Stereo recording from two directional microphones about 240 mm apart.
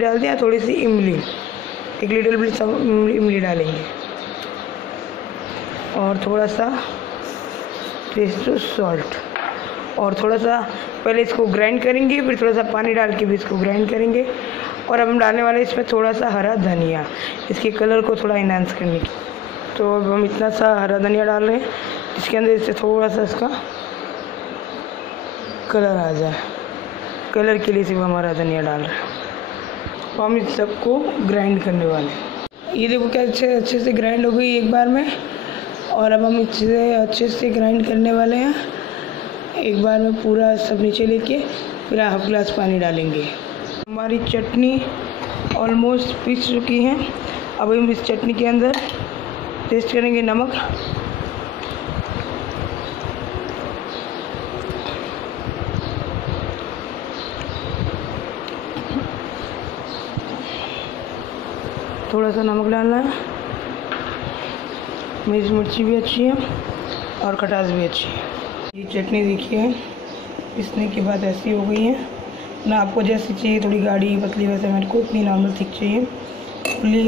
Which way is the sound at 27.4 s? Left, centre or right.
Left.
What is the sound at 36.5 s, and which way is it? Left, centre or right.
A man's voice, centre.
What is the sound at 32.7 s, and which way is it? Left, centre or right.
A man's voice, left.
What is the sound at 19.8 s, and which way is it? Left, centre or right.
A man's voice, left.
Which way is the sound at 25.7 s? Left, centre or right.
Left.